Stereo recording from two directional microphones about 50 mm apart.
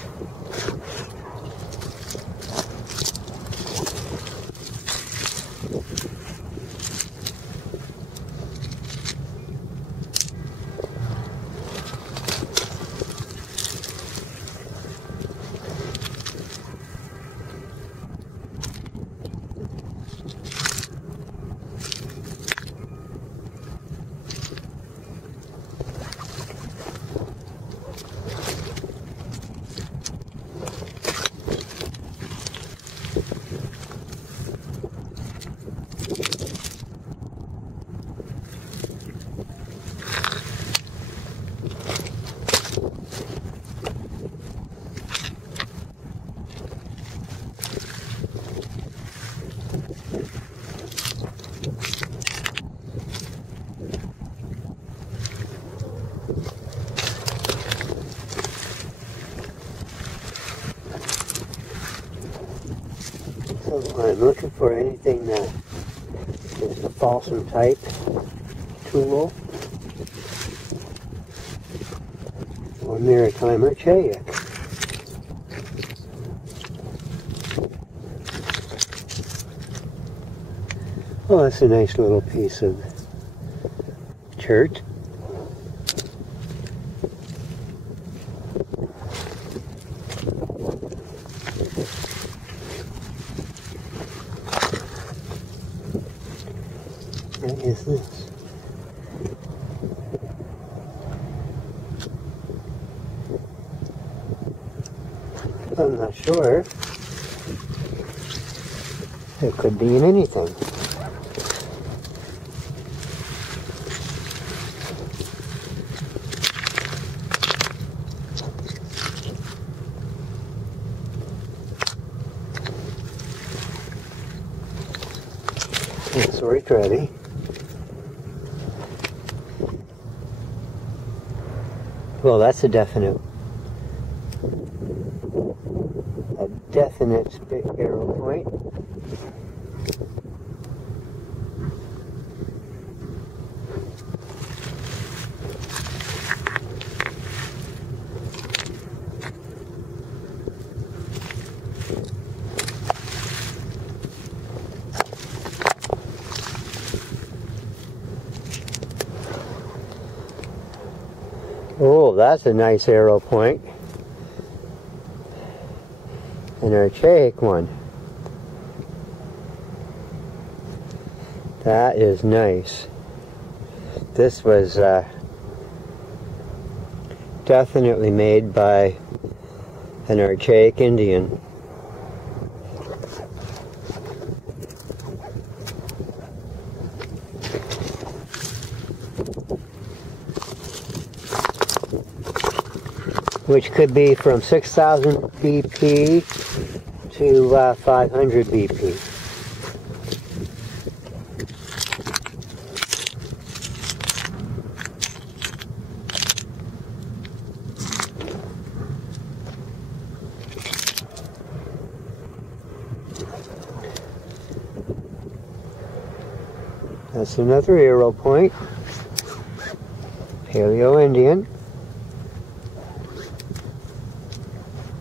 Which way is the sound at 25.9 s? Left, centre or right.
Centre.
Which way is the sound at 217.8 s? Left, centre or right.
Left.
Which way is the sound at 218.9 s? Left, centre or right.
Left.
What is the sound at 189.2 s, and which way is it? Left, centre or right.
Vehicle, left.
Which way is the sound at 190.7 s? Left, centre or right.
Centre.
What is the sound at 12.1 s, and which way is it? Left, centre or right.
Typewriter, centre.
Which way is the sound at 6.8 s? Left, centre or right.
Centre.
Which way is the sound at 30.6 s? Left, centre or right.
Centre.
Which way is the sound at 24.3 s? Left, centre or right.
Centre.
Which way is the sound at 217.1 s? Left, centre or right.
Centre.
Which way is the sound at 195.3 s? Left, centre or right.
Centre.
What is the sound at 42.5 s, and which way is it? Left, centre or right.
Walk, right.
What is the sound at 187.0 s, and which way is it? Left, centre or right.
Boat, centre.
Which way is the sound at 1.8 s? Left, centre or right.
Centre.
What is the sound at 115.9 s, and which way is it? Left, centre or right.
Walk, centre.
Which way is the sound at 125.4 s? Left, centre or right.
Centre.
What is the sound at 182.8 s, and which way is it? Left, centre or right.
Boat, left.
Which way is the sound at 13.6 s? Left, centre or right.
Centre.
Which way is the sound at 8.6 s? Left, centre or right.
Centre.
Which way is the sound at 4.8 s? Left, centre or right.
Centre.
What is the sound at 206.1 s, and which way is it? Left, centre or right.
Crunch, right.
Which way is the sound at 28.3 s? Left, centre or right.
Centre.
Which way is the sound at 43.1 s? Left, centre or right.
Centre.